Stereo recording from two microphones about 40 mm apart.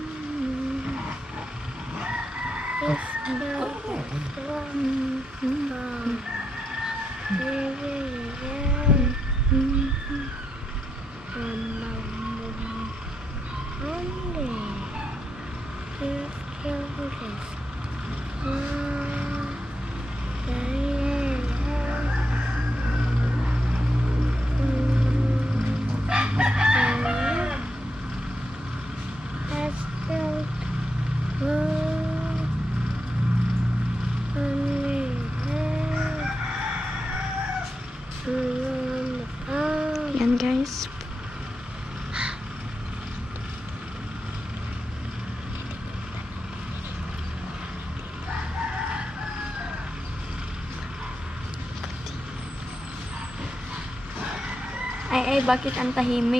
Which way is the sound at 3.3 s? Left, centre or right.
Centre.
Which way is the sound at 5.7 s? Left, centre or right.
Centre.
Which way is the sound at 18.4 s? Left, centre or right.
Right.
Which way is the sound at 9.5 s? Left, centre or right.
Centre.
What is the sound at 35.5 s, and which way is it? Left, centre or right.
Livestock, right.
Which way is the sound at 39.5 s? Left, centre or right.
Right.